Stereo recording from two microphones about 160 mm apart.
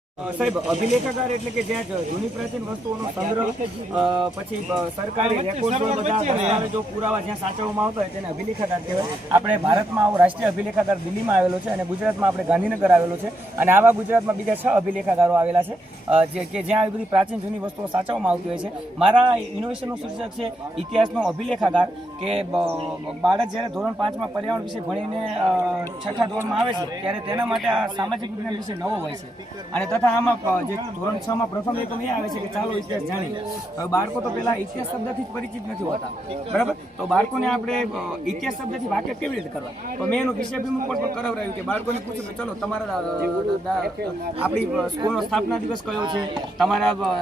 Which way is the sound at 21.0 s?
Centre (ahead or behind).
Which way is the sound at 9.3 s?
10° right (ahead or behind).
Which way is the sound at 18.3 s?
5° right (ahead or behind).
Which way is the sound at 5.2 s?
45° right (ahead or behind).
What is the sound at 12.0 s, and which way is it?
Speech, 10° right (ahead or behind).